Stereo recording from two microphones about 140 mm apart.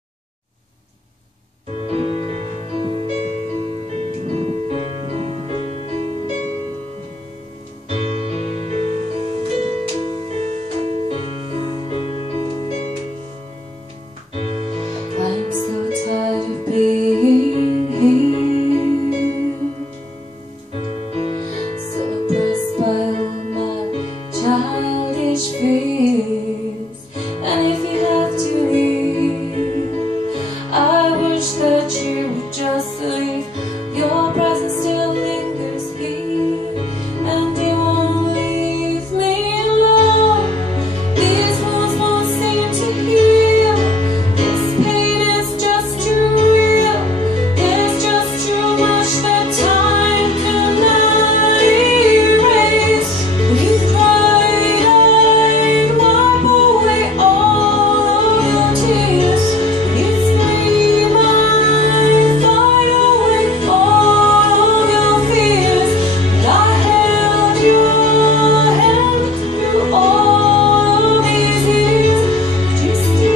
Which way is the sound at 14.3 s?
45° right (ahead or behind).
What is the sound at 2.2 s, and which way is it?
Music, 40° right (ahead or behind).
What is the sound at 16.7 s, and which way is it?
Music, 60° right (ahead or behind).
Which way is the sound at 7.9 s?
45° right (ahead or behind).